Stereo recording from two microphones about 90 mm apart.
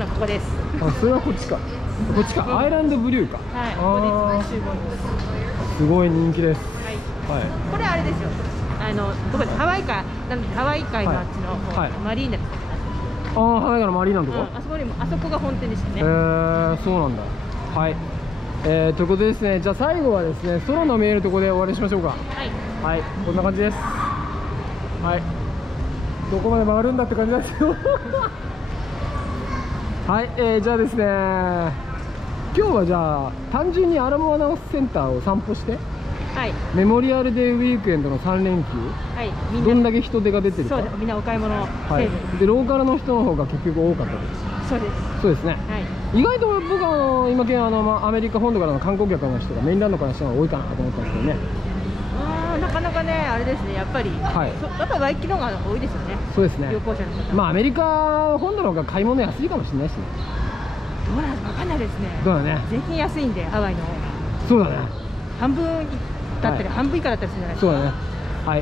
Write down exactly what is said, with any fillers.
ここです。あ、それはこっちか。こっちか。アイランドブリューか。はい。ここです。厨房です。すごい人気です。はい。はい。これあれですよ。あのどこです？ハワイ海、ハワイ海のあっちのマリーナです。ああ、ハワイのマリーナのとこ。あそこにも、あそこが本店でしたね。へえ、そうなんだ。はい。えー、ということでですね、じゃあ最後はですね、空の見えるところで終わりにしましょうか。はい。はい、こんな感じです。はい。どこまで回るんだって感じなんですけど。はい、えー、じゃあですね、今日はじゃあ単純にアラモアナウンスセンターを散歩して、はい、メモリアルデーウィークエンドのさん連休、はい、みんなどんだけ人手が出てるか、そうです、みんなお買い物、はい、でローカルの人の方が結局多かったです。そうです、そうですね、はい、意外と僕はあの今現あの、まあ、アメリカ本土からの観光客の人がメインランドからの人が多いかなと思ったんですけどね。あなかなかね、あれですね、やっぱり、はい、やっぱりワイキキの方が多いですよね。そうですね、旅行者の方。まあアメリカ本土の方が買い物安いかもしれないしね。どうなんですか、分かんないですね。そうだね、税金安いんで、ハワイの方が。そうだね、半分だったり、はい、半分以下だったりするじゃないですか。そうだね。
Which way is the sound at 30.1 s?
55° left (ahead or behind).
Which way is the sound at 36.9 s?
55° left (ahead or behind).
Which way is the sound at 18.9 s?
55° left (ahead or behind).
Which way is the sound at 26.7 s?
60° left (ahead or behind).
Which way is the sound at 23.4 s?
60° left (ahead or behind).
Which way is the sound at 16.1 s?
45° right (ahead or behind).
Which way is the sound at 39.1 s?
Centre (ahead or behind).